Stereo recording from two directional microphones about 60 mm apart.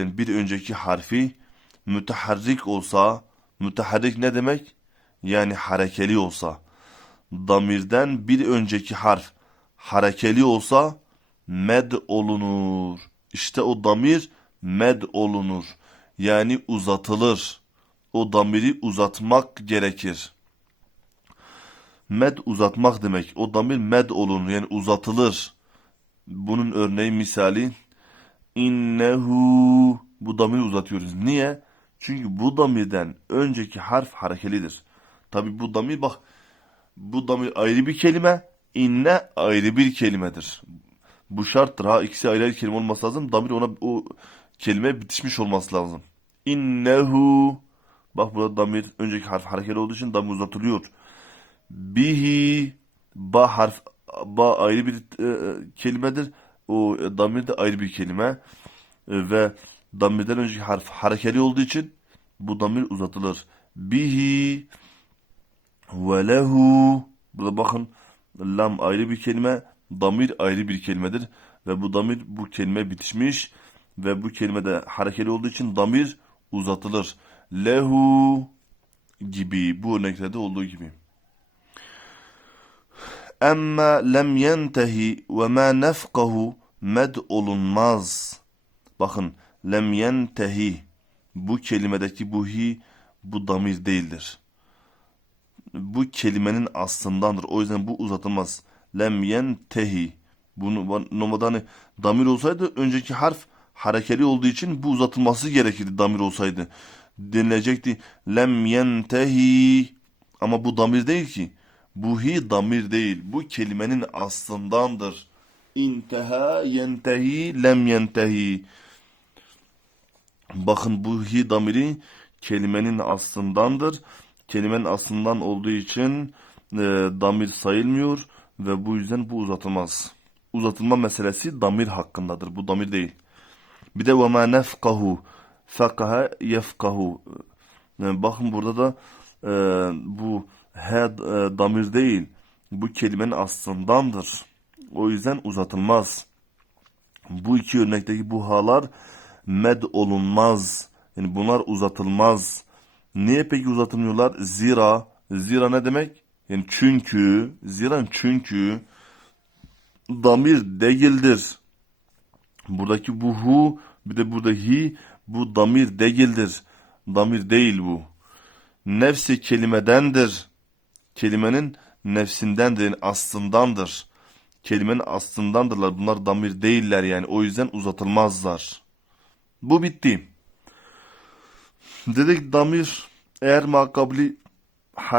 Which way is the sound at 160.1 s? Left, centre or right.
Right.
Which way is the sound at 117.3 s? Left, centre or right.
Centre.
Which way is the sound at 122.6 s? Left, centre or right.
Right.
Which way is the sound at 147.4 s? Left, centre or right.
Right.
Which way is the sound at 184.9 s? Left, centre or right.
Right.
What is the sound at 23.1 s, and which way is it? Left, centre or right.
Speech, right.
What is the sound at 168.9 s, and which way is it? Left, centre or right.
A man's voice, centre.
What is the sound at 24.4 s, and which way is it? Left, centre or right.
Speech, centre.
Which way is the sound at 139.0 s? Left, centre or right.
Right.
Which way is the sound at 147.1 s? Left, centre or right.
Right.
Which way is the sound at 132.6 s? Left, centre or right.
Centre.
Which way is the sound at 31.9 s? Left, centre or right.
Right.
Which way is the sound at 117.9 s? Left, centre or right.
Right.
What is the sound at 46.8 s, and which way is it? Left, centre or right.
Speech, right.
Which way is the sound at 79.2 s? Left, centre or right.
Centre.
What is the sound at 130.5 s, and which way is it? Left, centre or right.
Speech, right.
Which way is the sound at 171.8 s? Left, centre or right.
Right.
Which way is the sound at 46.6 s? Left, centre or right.
Right.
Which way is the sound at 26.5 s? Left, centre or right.
Right.